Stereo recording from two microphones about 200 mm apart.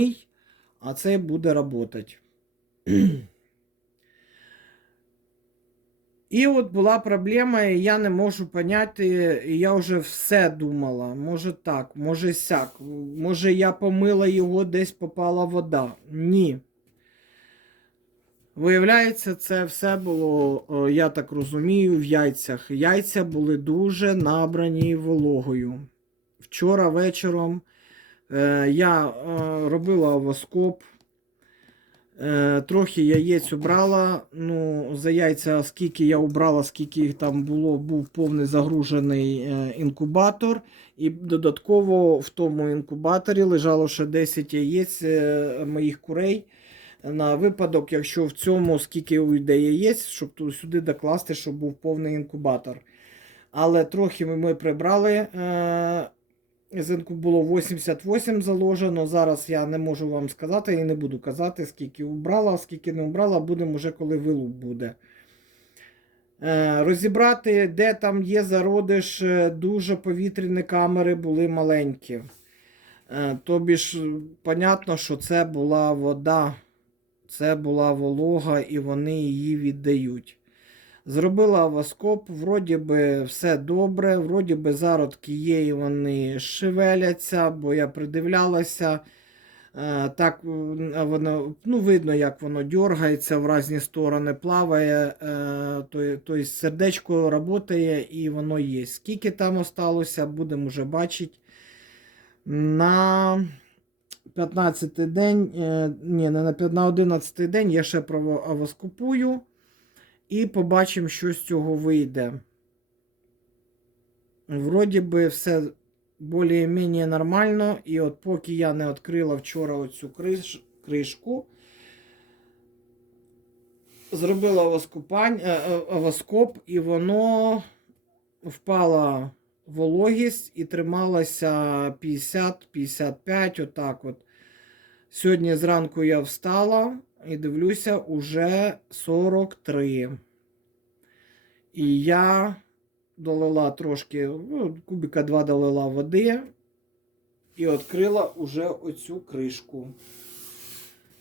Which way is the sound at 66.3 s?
40° right (ahead or behind).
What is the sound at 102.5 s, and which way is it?
Speech, 40° right (ahead or behind).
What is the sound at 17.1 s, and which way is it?
Snort, 40° right (ahead or behind).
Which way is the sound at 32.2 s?
40° right (ahead or behind).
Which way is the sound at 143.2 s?
40° right (ahead or behind).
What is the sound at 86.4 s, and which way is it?
Speech, 40° right (ahead or behind).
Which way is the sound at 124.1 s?
40° right (ahead or behind).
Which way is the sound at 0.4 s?
30° right (ahead or behind).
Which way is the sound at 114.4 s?
45° right (ahead or behind).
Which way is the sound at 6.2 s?
45° right (ahead or behind).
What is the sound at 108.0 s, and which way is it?
Speech, 45° right (ahead or behind).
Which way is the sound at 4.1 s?
40° right (ahead or behind).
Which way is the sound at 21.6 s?
40° right (ahead or behind).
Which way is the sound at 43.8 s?
40° right (ahead or behind).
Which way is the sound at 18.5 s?
45° right (ahead or behind).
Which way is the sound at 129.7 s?
45° right (ahead or behind).